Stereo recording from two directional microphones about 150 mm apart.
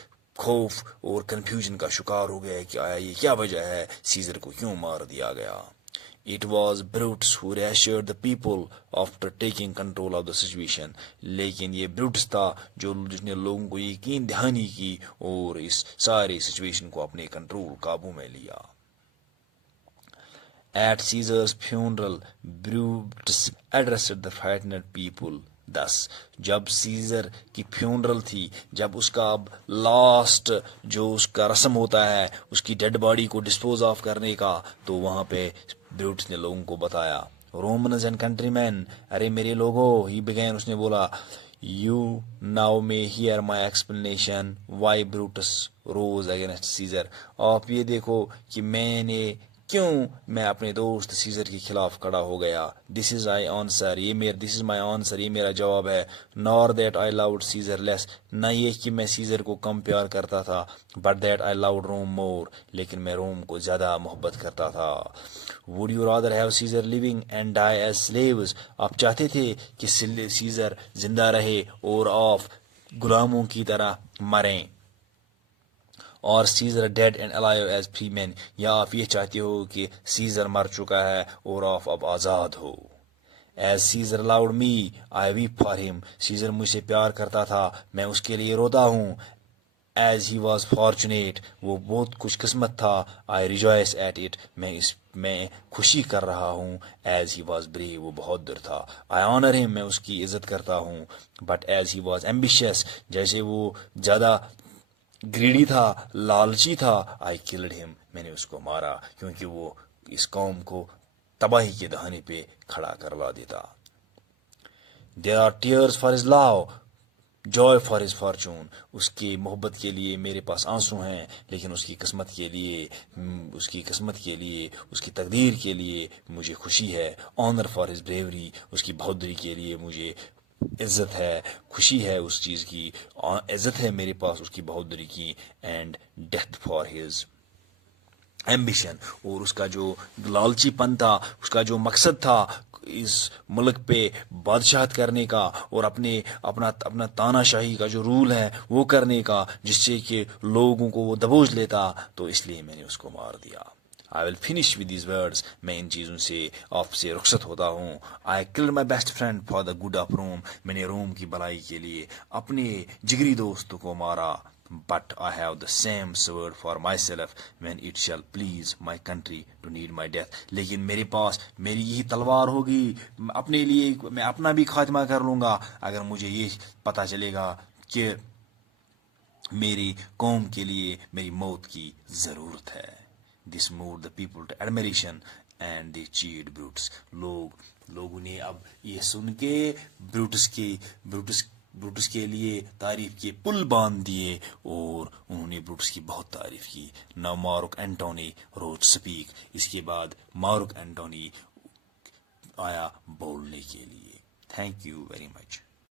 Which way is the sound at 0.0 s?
30° right (ahead or behind).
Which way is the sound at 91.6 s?
35° right (ahead or behind).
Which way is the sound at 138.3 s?
20° right (ahead or behind).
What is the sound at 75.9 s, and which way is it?
Speech, 35° right (ahead or behind).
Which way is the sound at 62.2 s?
40° right (ahead or behind).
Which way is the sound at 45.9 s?
30° right (ahead or behind).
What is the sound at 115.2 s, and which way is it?
Speech, 35° right (ahead or behind).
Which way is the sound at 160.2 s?
20° right (ahead or behind).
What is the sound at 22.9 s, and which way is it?
Speech, 30° right (ahead or behind).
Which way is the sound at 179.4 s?
30° right (ahead or behind).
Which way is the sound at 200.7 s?
30° right (ahead or behind).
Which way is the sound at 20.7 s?
30° right (ahead or behind).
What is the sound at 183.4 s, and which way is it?
Speech, 25° right (ahead or behind).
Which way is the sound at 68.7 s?
35° right (ahead or behind).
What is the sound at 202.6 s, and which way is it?
Speech, 35° right (ahead or behind).